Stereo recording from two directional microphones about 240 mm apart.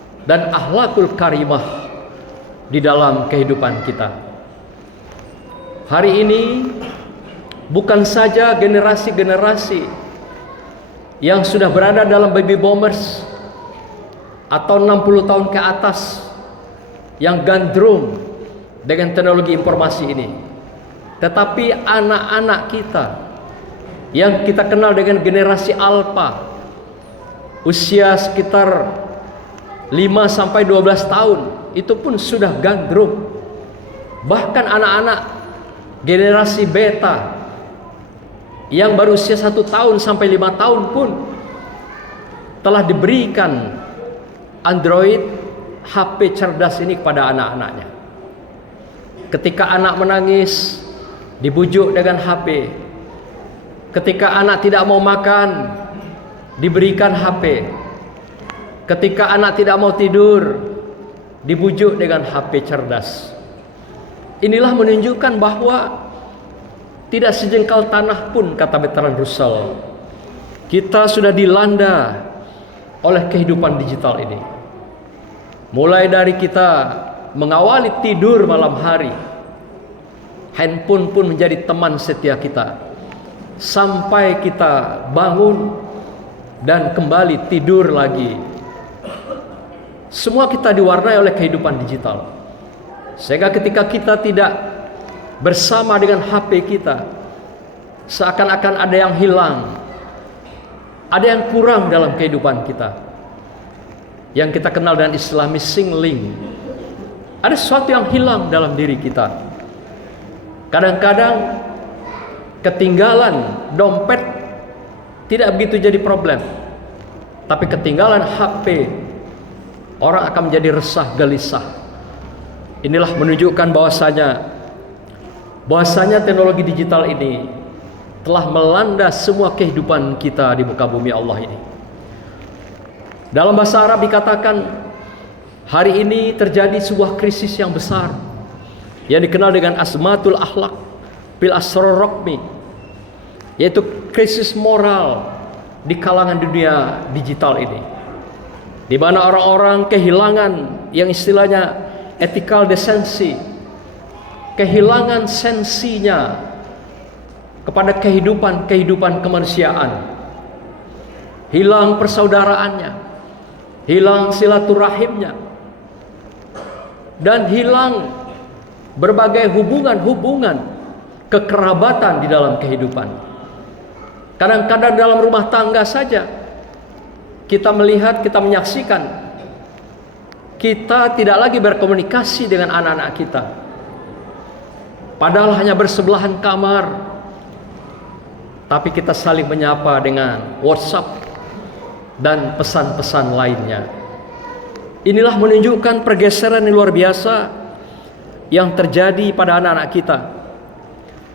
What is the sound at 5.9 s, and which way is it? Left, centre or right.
A man's voice, left.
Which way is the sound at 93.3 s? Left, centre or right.
Left.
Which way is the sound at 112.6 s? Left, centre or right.
Left.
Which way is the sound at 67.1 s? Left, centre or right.
Left.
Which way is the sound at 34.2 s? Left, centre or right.
Left.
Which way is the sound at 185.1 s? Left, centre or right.
Left.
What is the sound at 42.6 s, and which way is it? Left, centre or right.
A man's voice, left.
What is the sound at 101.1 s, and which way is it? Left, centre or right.
A man's voice, left.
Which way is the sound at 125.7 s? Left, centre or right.
Left.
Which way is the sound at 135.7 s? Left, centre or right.
Left.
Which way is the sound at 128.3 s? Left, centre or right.
Left.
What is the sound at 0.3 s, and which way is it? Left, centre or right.
A man's voice, left.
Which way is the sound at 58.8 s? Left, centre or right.
Left.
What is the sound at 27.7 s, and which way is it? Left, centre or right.
A man's voice, left.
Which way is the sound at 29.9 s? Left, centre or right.
Left.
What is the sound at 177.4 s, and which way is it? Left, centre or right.
A man's voice, left.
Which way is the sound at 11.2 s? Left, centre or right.
Left.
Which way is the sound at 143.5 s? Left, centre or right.
Left.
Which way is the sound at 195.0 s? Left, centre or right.
Left.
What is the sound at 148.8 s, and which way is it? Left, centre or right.
A man's voice, left.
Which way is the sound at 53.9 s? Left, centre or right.
Left.